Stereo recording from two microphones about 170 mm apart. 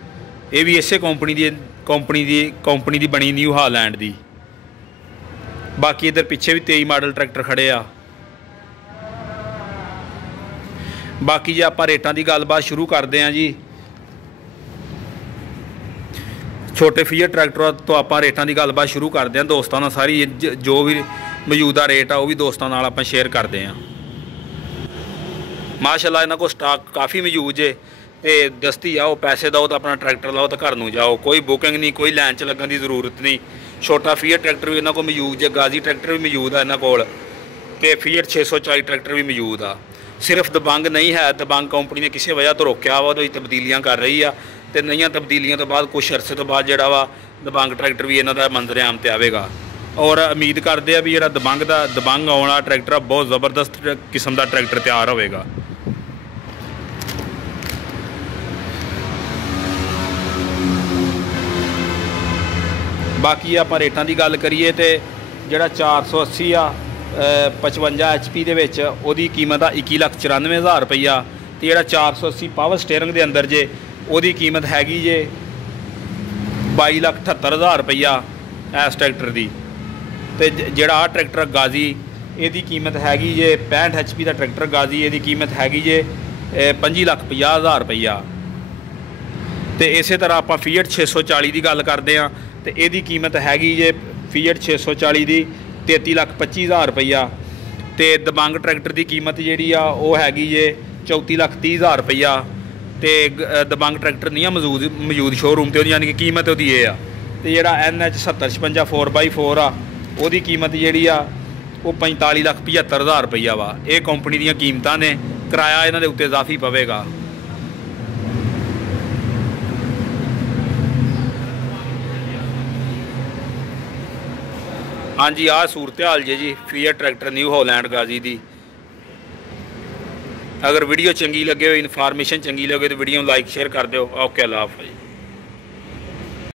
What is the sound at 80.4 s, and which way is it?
Speech, 20° right (ahead or behind).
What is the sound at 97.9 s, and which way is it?
Speech, 5° right (ahead or behind).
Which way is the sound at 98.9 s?
15° right (ahead or behind).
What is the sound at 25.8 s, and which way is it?
A man's voice, 5° right (ahead or behind).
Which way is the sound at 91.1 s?
Centre (ahead or behind).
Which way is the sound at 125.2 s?
5° right (ahead or behind).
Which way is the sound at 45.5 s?
15° right (ahead or behind).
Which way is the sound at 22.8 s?
5° right (ahead or behind).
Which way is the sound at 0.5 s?
5° right (ahead or behind).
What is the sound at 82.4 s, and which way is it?
Speech, 15° right (ahead or behind).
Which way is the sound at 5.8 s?
15° right (ahead or behind).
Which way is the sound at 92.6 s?
20° right (ahead or behind).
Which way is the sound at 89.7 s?
15° right (ahead or behind).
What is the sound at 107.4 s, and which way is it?
Speech, 20° right (ahead or behind).